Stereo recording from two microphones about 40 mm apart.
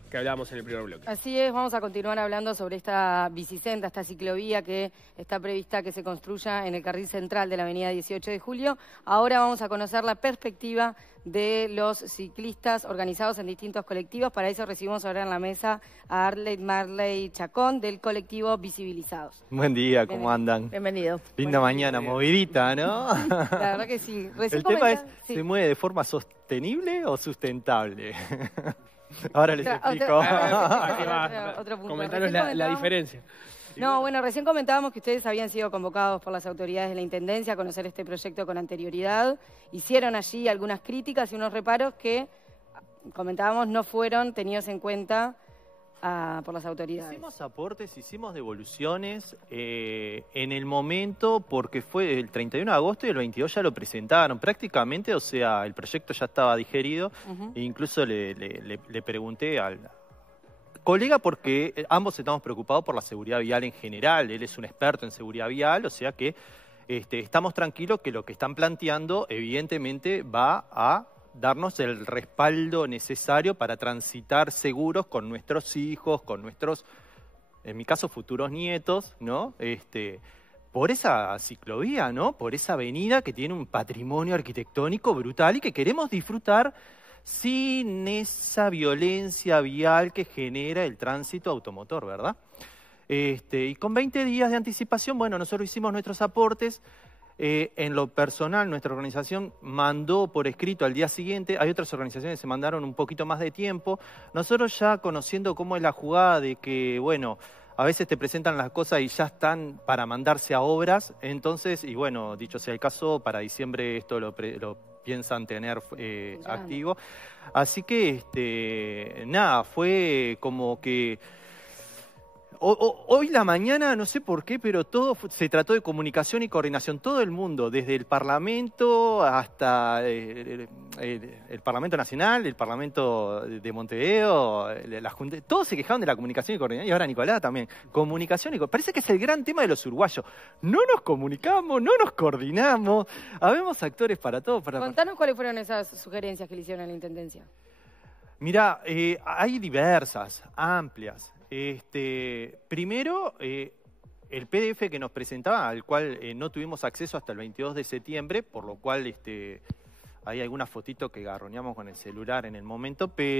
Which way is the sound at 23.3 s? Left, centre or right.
Left.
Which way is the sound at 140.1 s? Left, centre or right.
Left.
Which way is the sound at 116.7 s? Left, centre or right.
Left.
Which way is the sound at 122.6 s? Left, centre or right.
Left.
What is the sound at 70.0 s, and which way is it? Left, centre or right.
A man's voice, left.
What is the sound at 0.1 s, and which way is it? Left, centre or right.
Speech, left.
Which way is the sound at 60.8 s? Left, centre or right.
Left.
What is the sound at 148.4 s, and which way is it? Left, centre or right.
Speech, left.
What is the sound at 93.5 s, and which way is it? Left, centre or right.
A man's voice, left.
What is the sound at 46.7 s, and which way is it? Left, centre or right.
Speech, left.